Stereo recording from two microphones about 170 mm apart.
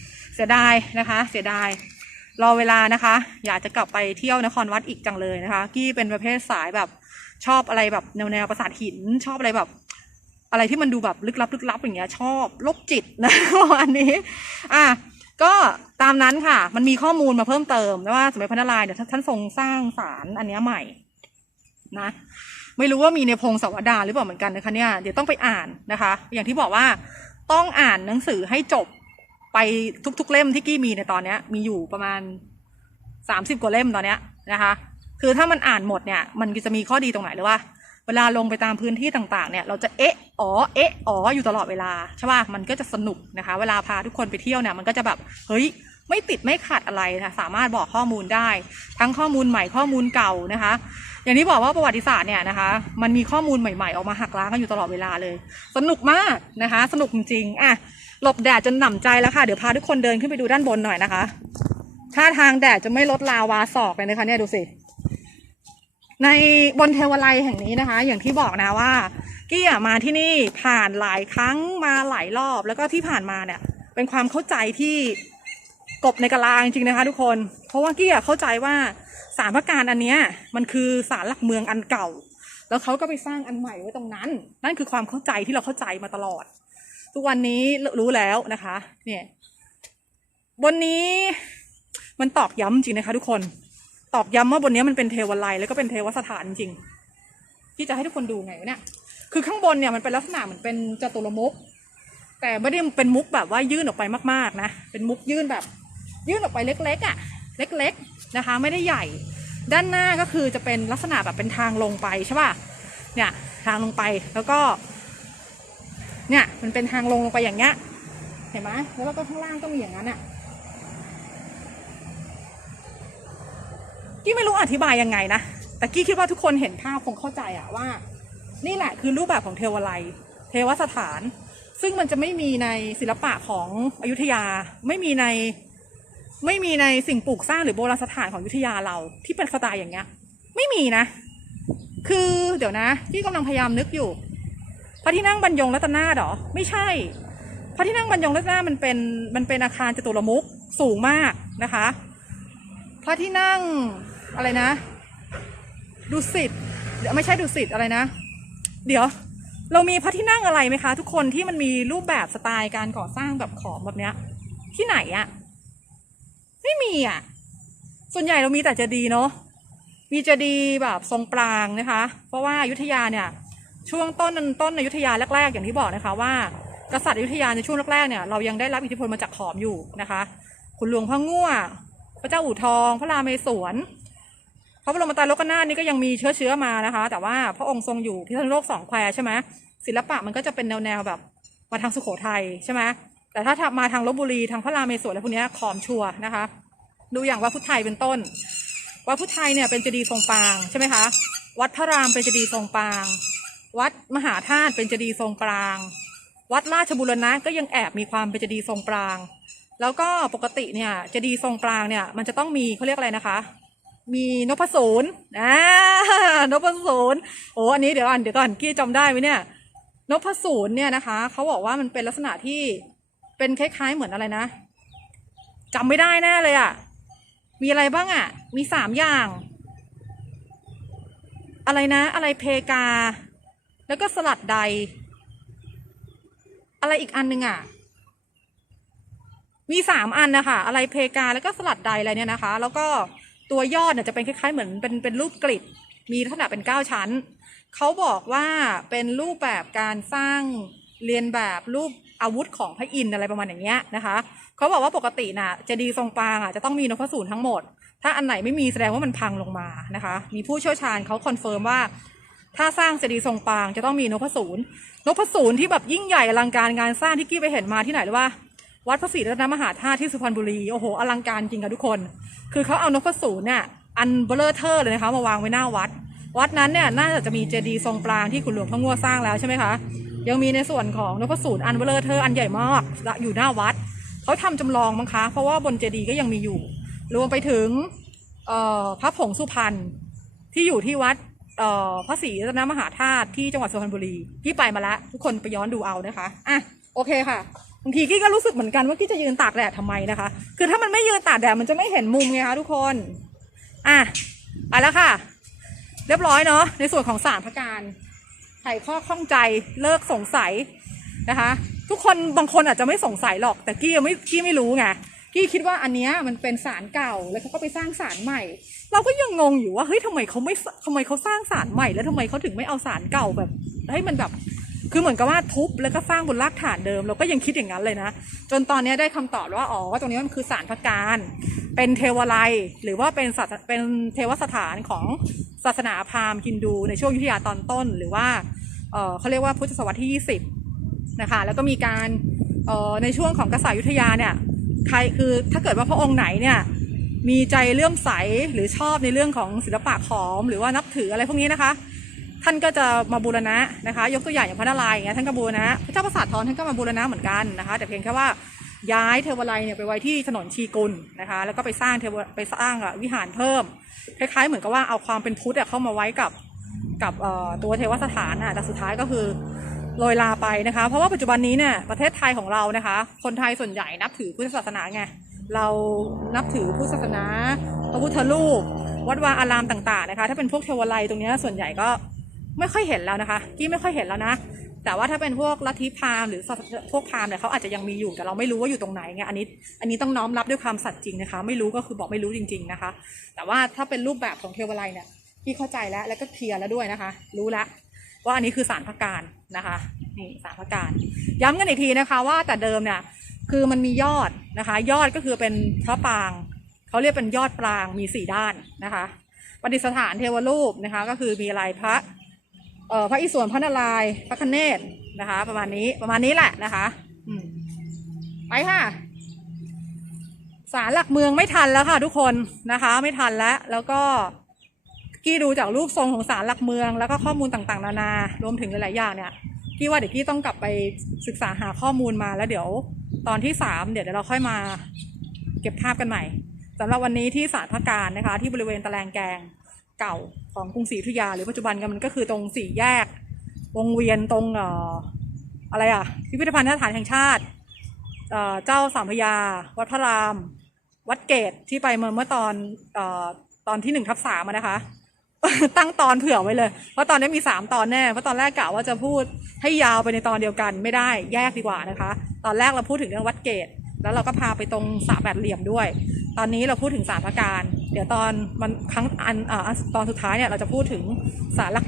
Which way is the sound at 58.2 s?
Centre (ahead or behind).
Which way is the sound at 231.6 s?
Centre (ahead or behind).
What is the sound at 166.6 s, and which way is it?
Insect, centre (ahead or behind).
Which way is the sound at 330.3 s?
Centre (ahead or behind).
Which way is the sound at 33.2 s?
5° left (ahead or behind).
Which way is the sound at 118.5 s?
15° right (ahead or behind).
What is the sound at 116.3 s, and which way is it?
Speech, 5° left (ahead or behind).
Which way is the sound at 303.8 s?
5° right (ahead or behind).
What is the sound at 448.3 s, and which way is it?
Speech, 5° right (ahead or behind).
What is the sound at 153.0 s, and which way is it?
Speech, centre (ahead or behind).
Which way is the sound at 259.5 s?
5° right (ahead or behind).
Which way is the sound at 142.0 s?
Centre (ahead or behind).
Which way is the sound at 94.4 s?
Centre (ahead or behind).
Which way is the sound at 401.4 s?
5° right (ahead or behind).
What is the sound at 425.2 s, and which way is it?
A woman's voice, 5° left (ahead or behind).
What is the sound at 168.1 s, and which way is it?
A woman's voice, centre (ahead or behind).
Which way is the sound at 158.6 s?
Centre (ahead or behind).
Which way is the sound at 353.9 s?
Centre (ahead or behind).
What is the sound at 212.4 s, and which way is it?
Speech, centre (ahead or behind).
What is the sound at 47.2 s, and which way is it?
Speech, 5° right (ahead or behind).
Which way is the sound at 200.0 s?
10° right (ahead or behind).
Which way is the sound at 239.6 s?
Centre (ahead or behind).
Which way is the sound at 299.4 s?
5° right (ahead or behind).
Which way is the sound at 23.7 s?
5° right (ahead or behind).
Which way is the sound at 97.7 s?
10° right (ahead or behind).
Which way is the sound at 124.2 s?
10° right (ahead or behind).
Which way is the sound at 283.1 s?
5° right (ahead or behind).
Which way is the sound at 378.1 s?
Centre (ahead or behind).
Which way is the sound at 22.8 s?
5° left (ahead or behind).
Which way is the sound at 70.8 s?
5° right (ahead or behind).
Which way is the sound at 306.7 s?
Centre (ahead or behind).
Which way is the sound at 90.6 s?
5° left (ahead or behind).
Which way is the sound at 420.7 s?
5° left (ahead or behind).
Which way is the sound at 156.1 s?
Centre (ahead or behind).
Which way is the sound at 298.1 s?
10° right (ahead or behind).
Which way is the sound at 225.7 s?
5° right (ahead or behind).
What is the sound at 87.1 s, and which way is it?
Speech, 5° left (ahead or behind).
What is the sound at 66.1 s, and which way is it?
A woman's voice, 15° left (ahead or behind).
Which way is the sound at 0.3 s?
5° right (ahead or behind).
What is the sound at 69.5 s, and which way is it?
Speech, centre (ahead or behind).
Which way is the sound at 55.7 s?
5° left (ahead or behind).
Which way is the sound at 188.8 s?
5° right (ahead or behind).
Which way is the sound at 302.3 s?
Centre (ahead or behind).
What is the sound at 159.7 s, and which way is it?
Speech, 10° right (ahead or behind).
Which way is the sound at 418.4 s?
5° left (ahead or behind).